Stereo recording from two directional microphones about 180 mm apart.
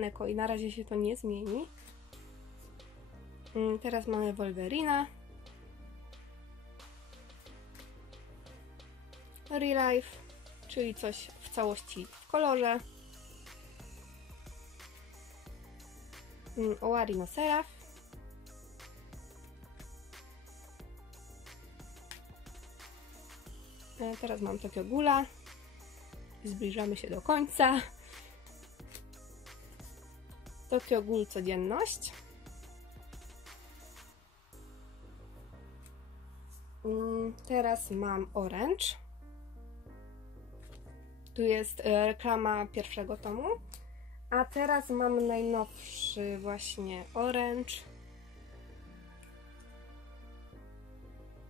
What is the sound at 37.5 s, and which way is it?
Speech, 45° right (ahead or behind).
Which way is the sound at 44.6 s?
55° right (ahead or behind).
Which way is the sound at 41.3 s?
40° right (ahead or behind).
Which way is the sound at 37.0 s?
50° right (ahead or behind).